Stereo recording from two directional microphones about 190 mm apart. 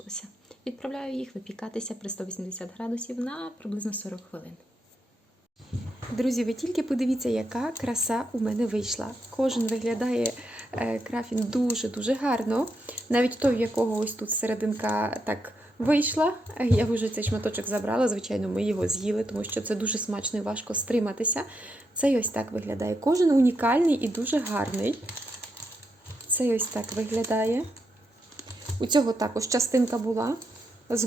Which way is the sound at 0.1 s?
5° left (ahead or behind).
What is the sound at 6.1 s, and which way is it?
Speech, centre (ahead or behind).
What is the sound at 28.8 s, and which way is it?
Speech, 25° right (ahead or behind).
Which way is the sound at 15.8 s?
10° right (ahead or behind).